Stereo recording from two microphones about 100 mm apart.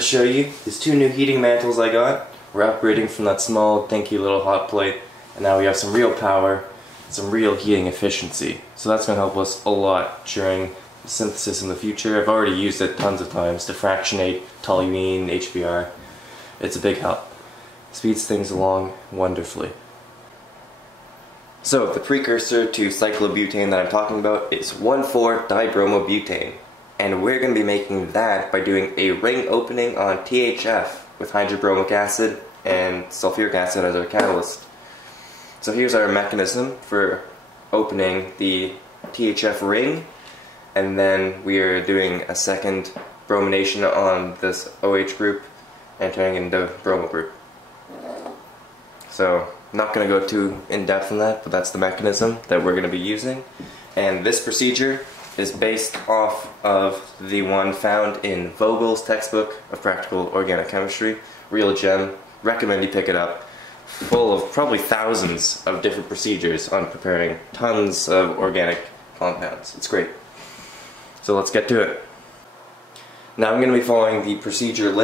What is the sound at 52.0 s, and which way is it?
Speech, 20° left (ahead or behind).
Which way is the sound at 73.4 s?
5° left (ahead or behind).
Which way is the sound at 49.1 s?
35° left (ahead or behind).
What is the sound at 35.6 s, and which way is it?
Speech, 35° left (ahead or behind).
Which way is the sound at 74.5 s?
30° left (ahead or behind).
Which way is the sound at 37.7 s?
30° left (ahead or behind).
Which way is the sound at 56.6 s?
40° left (ahead or behind).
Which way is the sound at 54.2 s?
50° left (ahead or behind).